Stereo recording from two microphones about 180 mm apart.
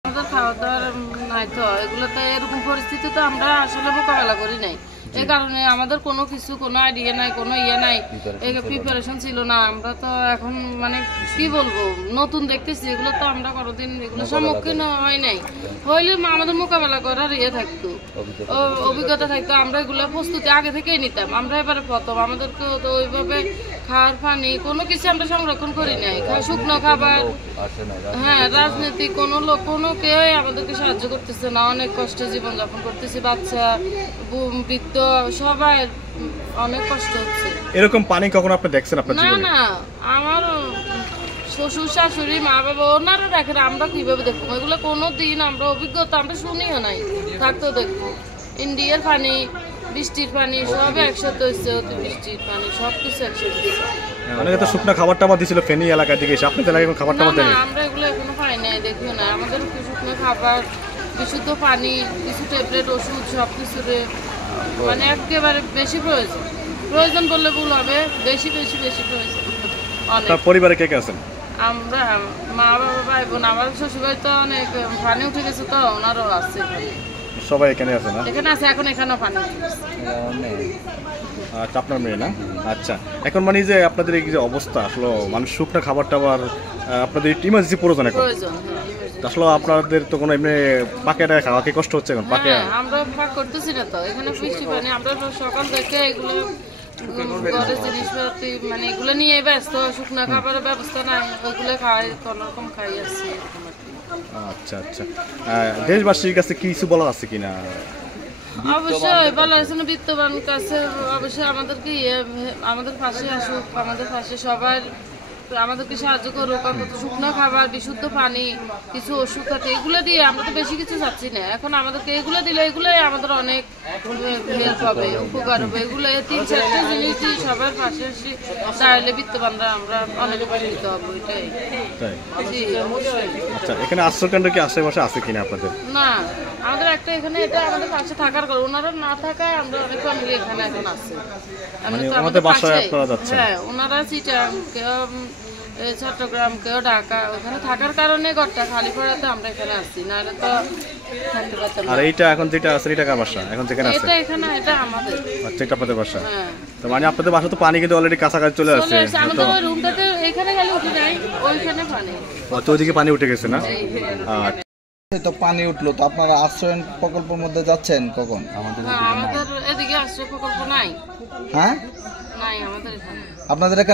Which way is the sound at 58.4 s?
20° right (ahead or behind).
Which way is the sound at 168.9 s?
20° right (ahead or behind).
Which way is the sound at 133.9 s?
Centre (ahead or behind).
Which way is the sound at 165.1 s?
60° right (ahead or behind).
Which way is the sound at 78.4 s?
20° right (ahead or behind).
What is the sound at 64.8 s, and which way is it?
Speech, 20° right (ahead or behind).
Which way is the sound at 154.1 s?
20° right (ahead or behind).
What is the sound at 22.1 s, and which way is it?
Speech, 15° right (ahead or behind).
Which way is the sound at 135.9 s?
20° right (ahead or behind).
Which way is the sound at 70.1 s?
20° right (ahead or behind).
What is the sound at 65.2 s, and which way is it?
Speech, 15° right (ahead or behind).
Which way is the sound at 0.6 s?
15° right (ahead or behind).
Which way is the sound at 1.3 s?
15° right (ahead or behind).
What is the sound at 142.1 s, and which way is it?
Speech, 20° right (ahead or behind).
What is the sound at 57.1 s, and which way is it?
A woman's voice, 20° right (ahead or behind).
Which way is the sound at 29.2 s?
25° right (ahead or behind).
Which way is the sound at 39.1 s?
20° right (ahead or behind).